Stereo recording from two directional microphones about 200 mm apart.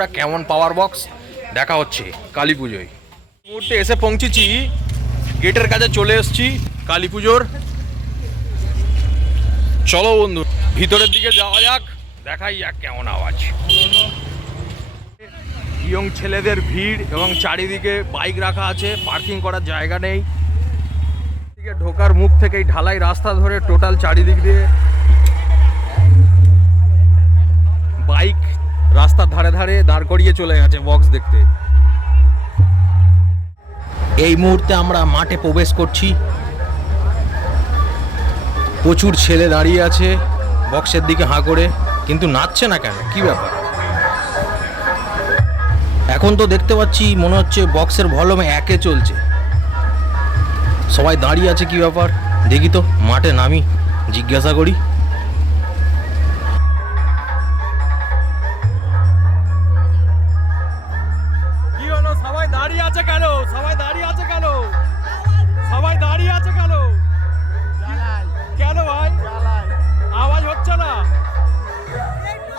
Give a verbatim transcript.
কেমন পাওয়ার বক্স দেখা হচ্ছে কালী পুজোয়। মুহূর্তে এসে পৌঁছেছি, গেটের কাছে চলে এসেছি কালী পুজোর। চলো বন্ধু ভিতরের দিকে যাওয়া যাক, দেখাই যাক কেমন আওয়াজ। ইয়ং ছেলেদের ভিড় এবং চারিদিকে বাইক রাখা আছে, পার্কিং করার জায়গা নেই। দিকে ঢোকার মুখ থেকেই ঢালাই রাস্তা ধরে টোটাল চারিদিক দিয়ে বাইক রাস্তার ধারে ধারে দাঁড় করিয়ে চলে গেছে বক্স দেখতে। এই মুহূর্তে আমরা মাঠে প্রবেশ করছি, প্রচুর ছেলে দাঁড়িয়ে আছে বক্সের দিকে হাঁ করে, কিন্তু নাচছে না কেন, কি ব্যাপার? এখন তো দেখতে পাচ্ছি মনে হচ্ছে বক্সের ভলিউম একে চলছে, সবাই দাঁড়িয়ে আছে, কি ব্যাপার? দেখি তো, মাঠে নামি জিজ্ঞাসা করি। কি হলো, সবাই দাঁড়িয়ে আছে কেন? সবাই দাঁড়িয়ে আছে কেন? সবাই দাঁড়িয়ে আছে কেন? কেন ভাই আওয়াজ হচ্ছে না?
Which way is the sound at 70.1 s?
30° left (ahead or behind).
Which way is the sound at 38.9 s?
10° right (ahead or behind).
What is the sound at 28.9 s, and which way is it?
A man's voice, 15° left (ahead or behind).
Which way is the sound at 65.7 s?
30° left (ahead or behind).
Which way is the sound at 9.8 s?
5° right (ahead or behind).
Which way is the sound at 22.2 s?
10° left (ahead or behind).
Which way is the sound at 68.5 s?
30° left (ahead or behind).